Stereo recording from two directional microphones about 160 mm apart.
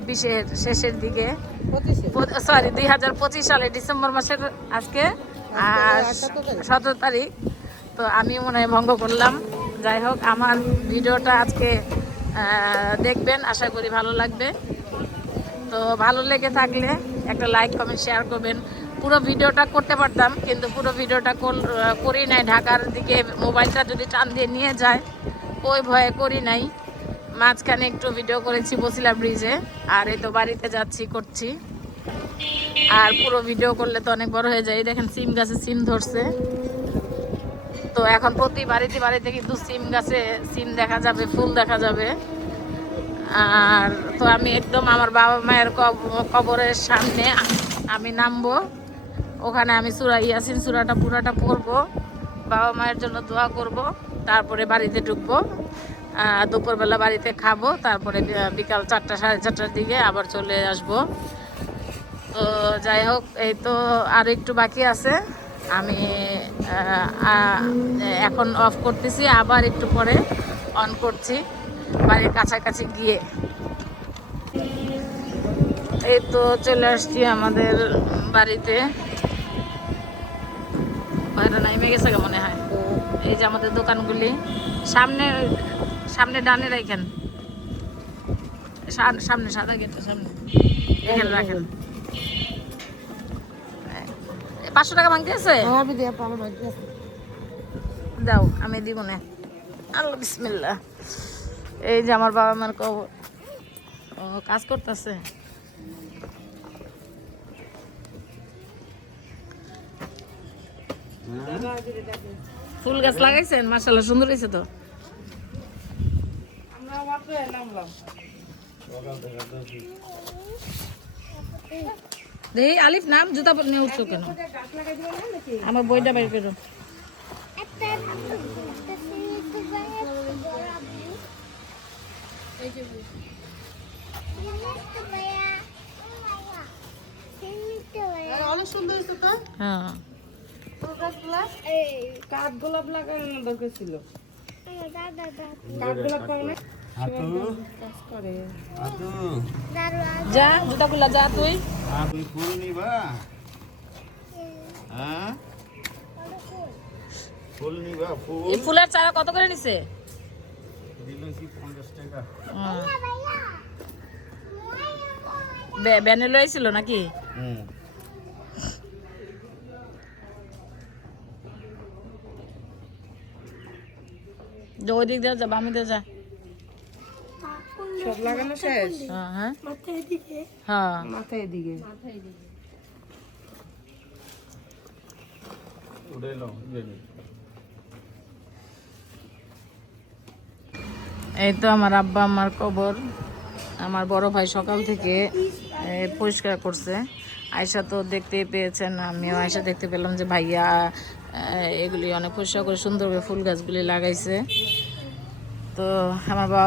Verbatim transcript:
বিশের শেষের দিকে, সরি দুই হাজার পঁচিশ সালে ডিসেম্বর মাসের আজকে আর সতেরো তারিখ। তো আমি মনে হয় ভঙ্গ করলাম। যাই হোক, আমার ভিডিওটা আজকে দেখবেন, আশা করি ভালো লাগবে। তো ভালো লেগে থাকলে একটা লাইক কমেন্ট শেয়ার করবেন। পুরো ভিডিওটা করতে পারতাম, কিন্তু পুরো ভিডিওটা করি নাই। ঢাকার দিকে মোবাইলটা যদি টান দিয়ে নিয়ে যায় ওই ভয়ে করি নাই। মাঝখানে একটু ভিডিও করেছি বসিলা ব্রিজে, আর এই তো বাড়িতে যাচ্ছি করছি। আর পুরো ভিডিও করলে তো অনেক বড় হয়ে যায়। দেখেন সিম গাছে সিম ধরছে। তো এখন প্রতি বাড়িতে বাড়িতে কিন্তু সিম গাছে সিম দেখা যাবে, ফুল দেখা যাবে। আর তো আমি একদম আমার বাবা মায়ের কবরের সামনে আমি নামবো। ওখানে আমি সূরা ইয়াসিন সূরাটা পুরাটা পড়বো, বাবা মায়ের জন্য দোয়া করব, তারপরে বাড়িতে ঢুকবো। দুপুরবেলা বাড়িতে খাবো, তারপরে বিকাল চারটা সাড়ে চারটার দিকে আবার চলে আসবো। তো যাই হোক, এই তো আর একটু বাকি আছে। আমি এখন অফ করতেছি, আবার একটু পরে অন করছি বাড়ির কাছাকাছি গিয়ে। এই তো চলে আসছি আমাদের বাড়িতে। নাইমে গেছে মনে হয়। এই যে আমাদের দোকানগুলি সামনে সামনে ডানে রাখেন, সামনে সাদা গেটটা সামনে এখানে রাখেন। পাঁচশো টাকা ভাঙতে আছে, দাও আমি দিব না। আল্লাহ বিসমিল্লাহ। এই যে আমার বাবা মার কবর। ও কাজ করতেছে। ফুল গাছ লাগাইছেন, মাশাআল্লাহ সুন্দর হয়েছে তো। দেখি আলিফ নাম জুতা নিয়ে উঠছো কেন? আমার বইটা বাইর করো। অনেক সুন্দর হয়েছে তো। হ্যাঁ, কাঠ গোলাপ লাগানোর দরকার ছিল। যা জুতাগুলা যা তুই। ফুল নিবা? ফুল নিবা? ফুল এই ফুলের চারা কত করে নিছে? দিল কি পঞ্চাশ টাকা। বে বেনে লইছিল নাকি? হুম। ওই দিক দিয়ে যা, বামে দিয়ে যা। সব লাগানো শেষ? হ্যাঁ হ্যাঁ, মাথায় এদিকে। হ্যাঁ, মাথায় এদিকে। মাথায় এদিকে উড়ে নাও। এই তো আমার আব্বা আমার কবর। আমার বড় ভাই সকাল থেকে পরিষ্কার করছে। আয়শা তো দেখতেই পেয়েছেন, আমিও আয়শা দেখতে পেলাম যে ভাইয়া এগুলি অনেক পরিষ্কার করে সুন্দরভাবে ফুল গাছগুলি লাগাইছে। তো আমার বাবা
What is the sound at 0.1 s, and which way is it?
A woman's voice, 20° left (ahead or behind).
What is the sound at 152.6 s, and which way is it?
Speech, centre (ahead or behind).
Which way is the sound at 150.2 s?
45° left (ahead or behind).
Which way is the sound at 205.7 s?
15° left (ahead or behind).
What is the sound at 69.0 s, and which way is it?
Speech, 30° left (ahead or behind).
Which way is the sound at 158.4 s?
35° left (ahead or behind).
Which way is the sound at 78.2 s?
35° left (ahead or behind).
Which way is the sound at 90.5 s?
Centre (ahead or behind).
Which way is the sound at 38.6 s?
5° right (ahead or behind).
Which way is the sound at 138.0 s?
55° left (ahead or behind).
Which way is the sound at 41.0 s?
20° left (ahead or behind).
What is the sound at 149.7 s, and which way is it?
Speech, 70° left (ahead or behind).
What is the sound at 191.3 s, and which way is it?
Speech, 10° left (ahead or behind).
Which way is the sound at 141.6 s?
60° left (ahead or behind).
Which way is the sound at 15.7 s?
25° left (ahead or behind).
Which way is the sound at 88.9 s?
10° left (ahead or behind).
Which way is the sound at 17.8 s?
25° left (ahead or behind).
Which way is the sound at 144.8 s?
55° left (ahead or behind).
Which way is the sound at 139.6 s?
35° left (ahead or behind).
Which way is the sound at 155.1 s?
45° left (ahead or behind).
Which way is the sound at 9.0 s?
5° left (ahead or behind).